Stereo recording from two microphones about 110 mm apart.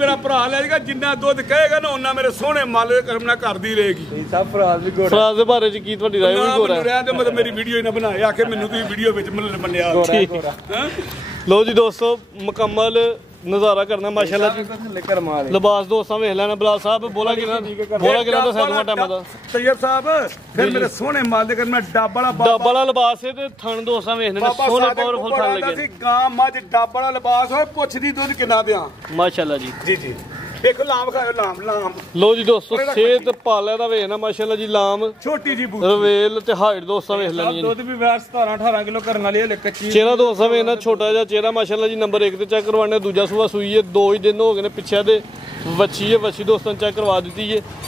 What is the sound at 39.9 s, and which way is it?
Speech, centre (ahead or behind).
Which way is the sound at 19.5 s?
20° left (ahead or behind).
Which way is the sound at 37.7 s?
35° right (ahead or behind).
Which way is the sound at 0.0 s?
10° right (ahead or behind).